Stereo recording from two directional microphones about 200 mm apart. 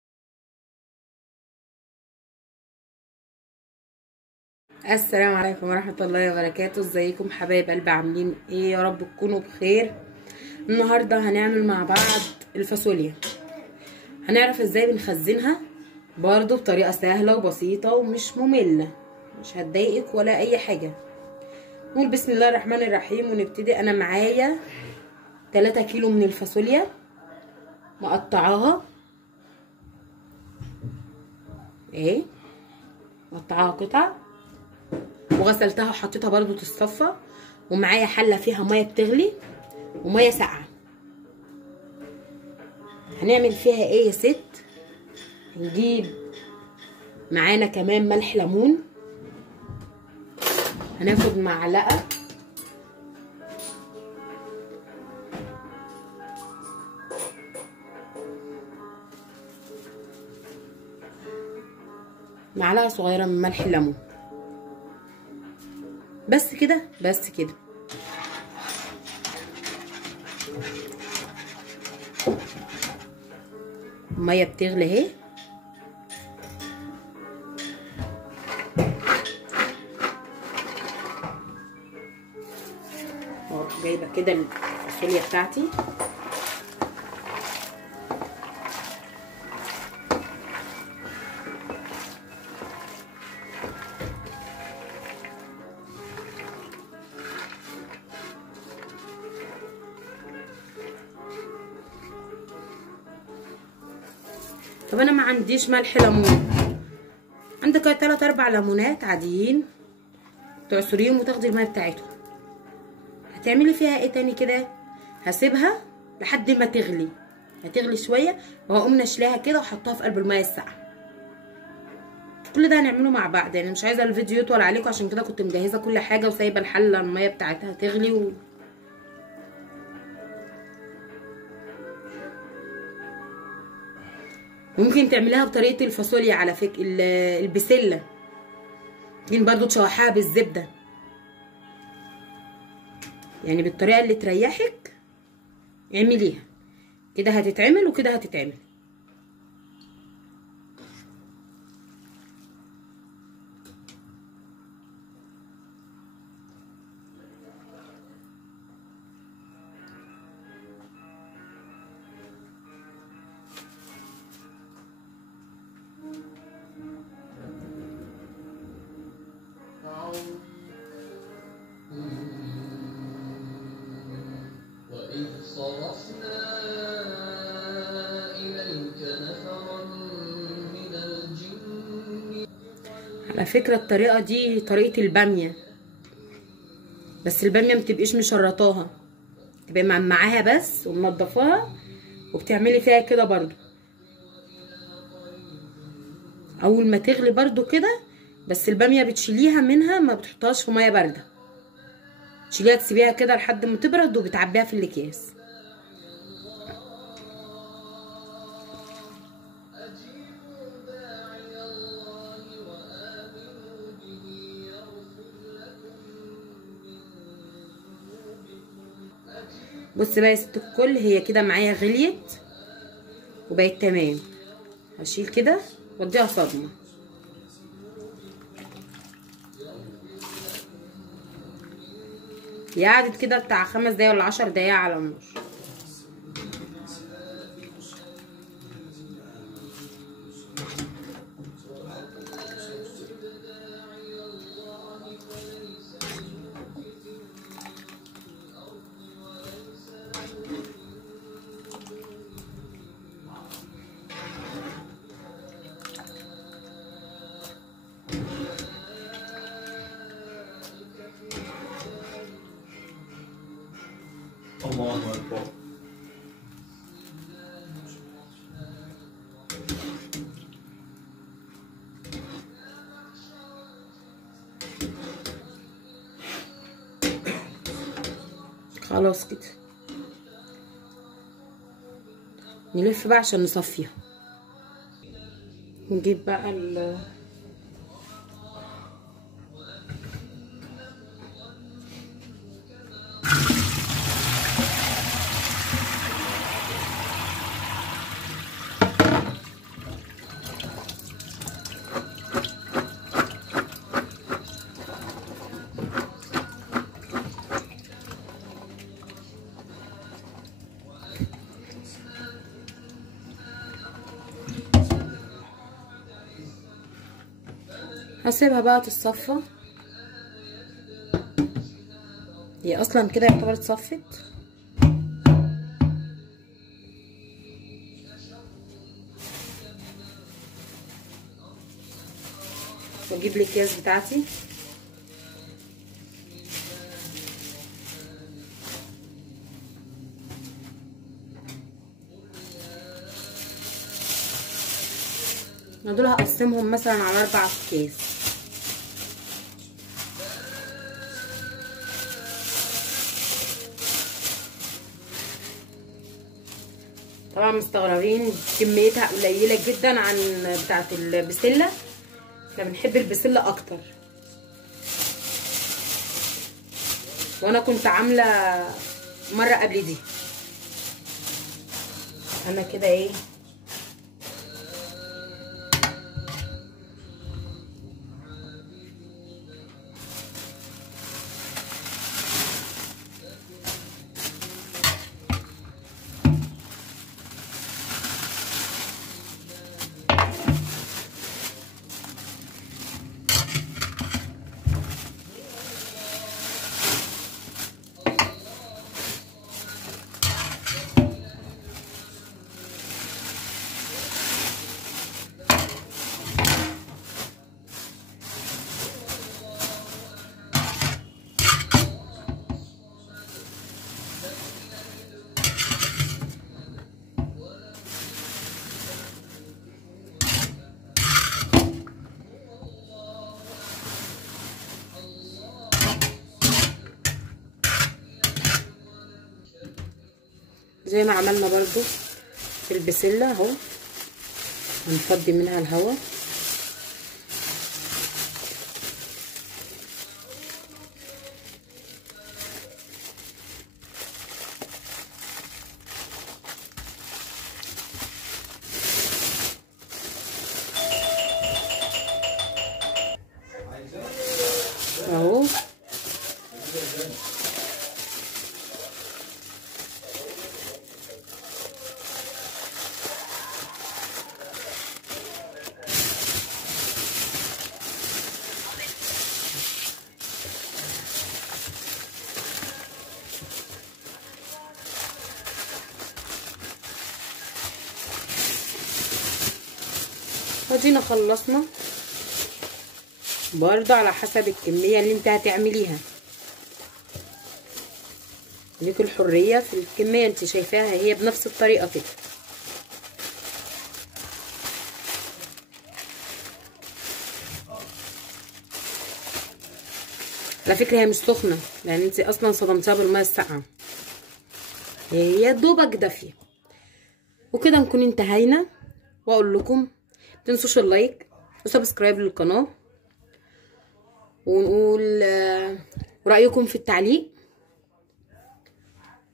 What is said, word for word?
السلام عليكم ورحمة الله وبركاته. ازيكم حبايب قلبي، عاملين ايه؟ يا رب تكونوا بخير. النهارده هنعمل مع بعض الفاصوليا، هنعرف ازاي بنخزنها برضو بطريقة سهلة وبسيطة ومش مملة، مش هتضايقك ولا اي حاجة. نقول بسم الله الرحمن الرحيم ونبتدي. انا معايا تلاتة كيلو من الفاصوليا مقطعاها ايه، مقطعاها قطع وغسلتها وحطيتها برضو تتصفى، ومعايا حله فيها ميه بتغلي وميه ساقعه. هنعمل فيها ايه يا ست؟ هنجيب معانا كمان ملح ليمون، هناخد معلقه معلقه صغيره من ملح الليمون، بس كده بس كده. الميه بتغلي اهي، اهو جايبه كده الفاصوليا بتاعتي. طب انا ما عنديش ملح ليمون، عندك تلات اربع ليمونات عاديين تعصريهم وتاخدي الميه بتاعتهم. هتعملي فيها ايه تاني كده؟ هسيبها لحد ما تغلي، هتغلي شويه وهقوم نشلاها كده وحطها في قلب الميه الساقعه. كل ده هنعمله مع بعض، يعني مش عايزه الفيديو يطول عليكم، عشان كده كنت مجهزه كل حاجه وسايبه الحله الميه بتاعتها تغلي و... ممكن تعمليها بطريقه الفاصوليا على فكره، البسله ممكن برضو تشوحيها بالزبده، يعني بالطريقه اللي تريحك اعمليها كده. هتتعمل وكده هتتعمل. وإذ صرفنا إليك نفرا من الجن. على فكرة الطريقة دي طريقة البامية، بس البامية متبقيش مشرطاها، تبقي معمعاها بس ومنضفاها وبتعملي فيها كده برضو. أول ما تغلي برضو كده، بس البامية بتشيليها منها، ما بتحطهاش في مية باردة، تشيليها تسيبيها كده لحد ما تبرد وبتعبيها في الاكياس. بص بقى يا ست الكل، هي كده معايا غليت وبقت تمام. هشيل كده واديها صدمه. هي قعدت كده بتاع خمس دقايق ولا عشر دقايق على النار. الله أكبر. خلاص كده نلف بقى عشان نصفيها. نجيب بقى ال هسيبها بقى تتصفى. هي اصلا كده يعتبر اتصفت. واجيب لي الكيس بتاعتي دول هقسمهم مثلا على اربع اكياس. طبعا مستغربين كميتها قليله جدا عن بتاعه البسله، احنا بنحب البسله اكتر. وانا كنت عامله مره قبل دي. انا كده ايه زي ما عملنا برضو في البسله اهو، هنفضي منها الهواء. اهو ادينا خلصنا. برضه على حسب الكميه اللي انت هتعمليها، ليك الحريه في الكميه انت شايفاها هي بنفس الطريقه كده. على فكره هي مش سخنه لان انت اصلا صدمتيها بالميه الساقعه، هي يا دوبك دافيه. وكده نكون انتهينا، واقول لكم متنسوش اللايك وسبسكرايب للقناه، ونقول رأيكم في التعليق.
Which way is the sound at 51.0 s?
55° right (ahead or behind).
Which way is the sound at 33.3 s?
40° right (ahead or behind).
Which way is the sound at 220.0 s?
55° right (ahead or behind).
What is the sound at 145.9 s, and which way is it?
Speech, 60° right (ahead or behind).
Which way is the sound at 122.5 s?
60° right (ahead or behind).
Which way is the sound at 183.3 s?
55° right (ahead or behind).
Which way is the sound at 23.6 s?
50° right (ahead or behind).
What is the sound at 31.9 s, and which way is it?
Speech, 50° right (ahead or behind).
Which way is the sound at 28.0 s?
40° right (ahead or behind).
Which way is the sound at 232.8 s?
55° right (ahead or behind).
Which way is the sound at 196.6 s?
60° right (ahead or behind).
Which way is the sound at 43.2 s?
30° right (ahead or behind).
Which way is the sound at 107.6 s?
55° right (ahead or behind).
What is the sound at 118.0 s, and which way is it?
Speech, 60° right (ahead or behind).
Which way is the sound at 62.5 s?
35° right (ahead or behind).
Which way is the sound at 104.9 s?
60° right (ahead or behind).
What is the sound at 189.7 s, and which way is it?
Speech, 55° right (ahead or behind).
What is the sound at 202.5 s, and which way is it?
Speech, 55° right (ahead or behind).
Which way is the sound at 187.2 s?
60° right (ahead or behind).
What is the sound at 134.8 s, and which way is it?
Speech, 60° right (ahead or behind).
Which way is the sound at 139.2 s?
60° right (ahead or behind).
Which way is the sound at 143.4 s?
60° right (ahead or behind).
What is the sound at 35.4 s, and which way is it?
A woman's voice, 55° right (ahead or behind).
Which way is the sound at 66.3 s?
50° right (ahead or behind).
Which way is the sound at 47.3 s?
45° right (ahead or behind).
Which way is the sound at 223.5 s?
55° right (ahead or behind).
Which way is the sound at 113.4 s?
60° right (ahead or behind).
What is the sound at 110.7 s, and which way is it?
Speech, 60° right (ahead or behind).